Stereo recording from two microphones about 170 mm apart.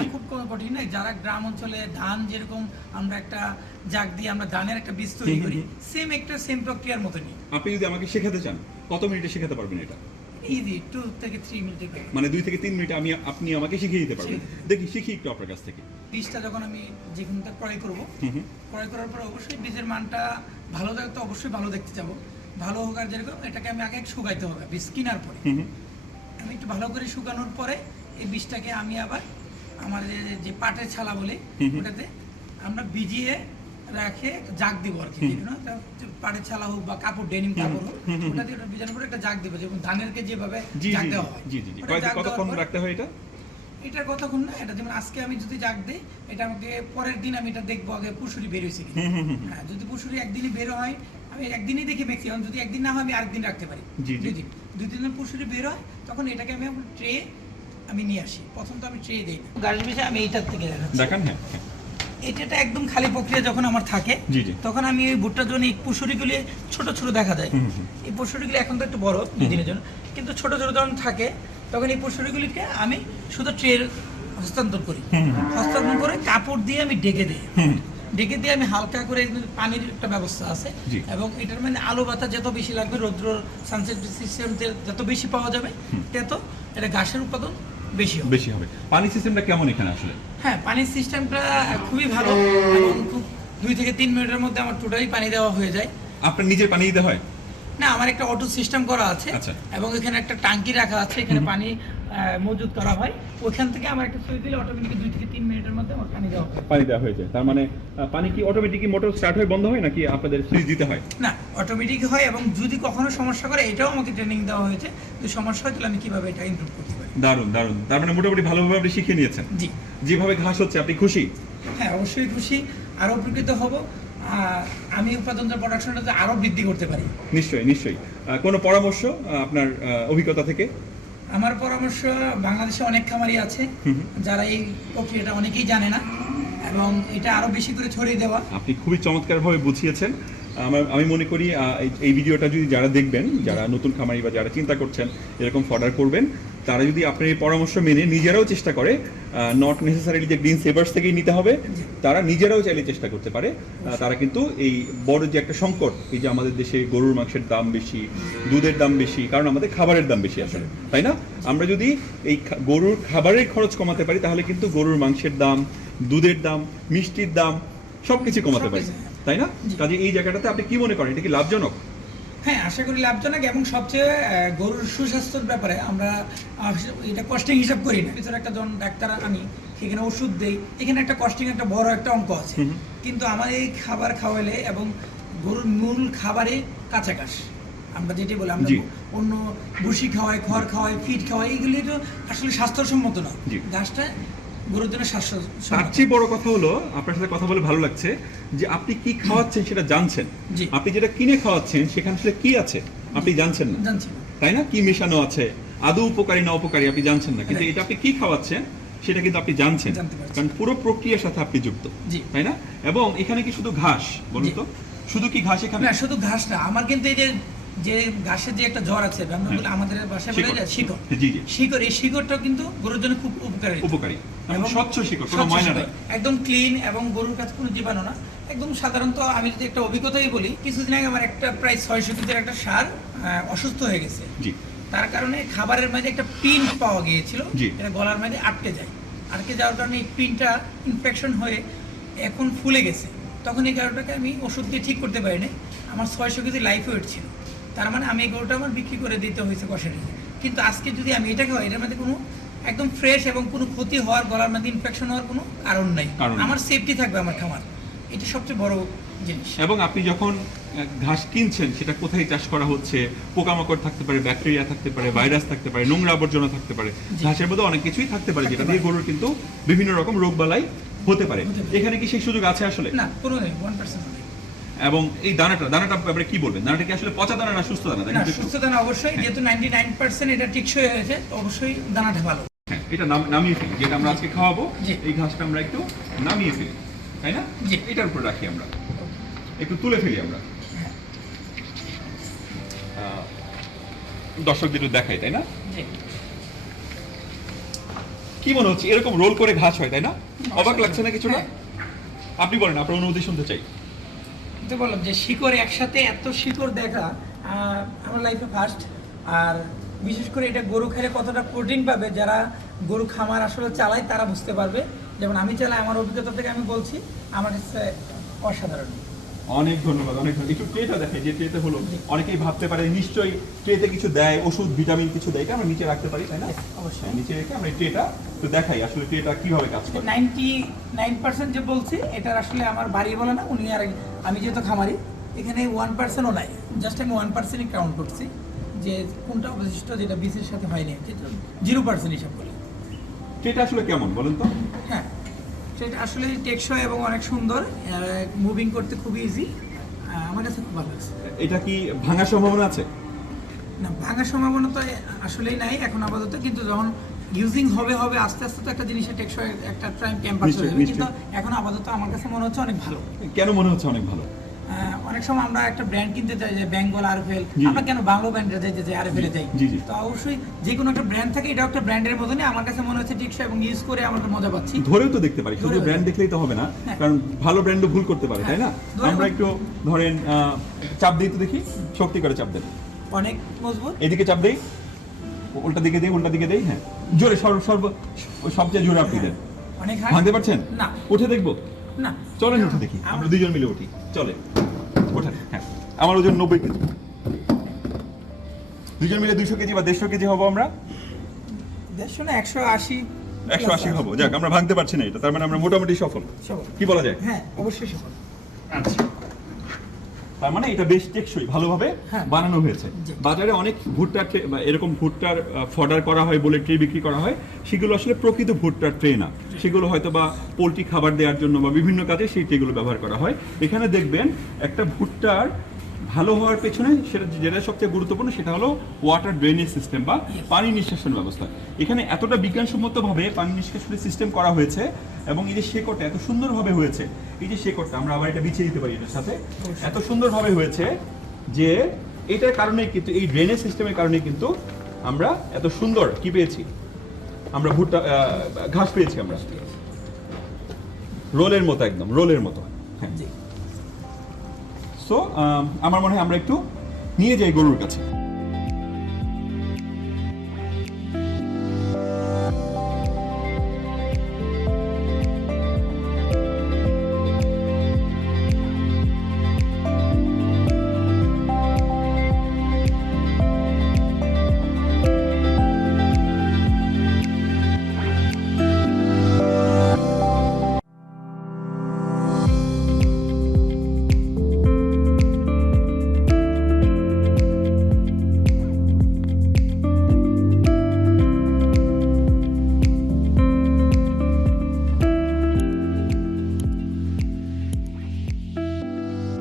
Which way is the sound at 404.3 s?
5° right (ahead or behind).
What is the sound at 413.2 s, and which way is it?
A man's voice, 25° left (ahead or behind).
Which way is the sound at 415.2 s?
50° left (ahead or behind).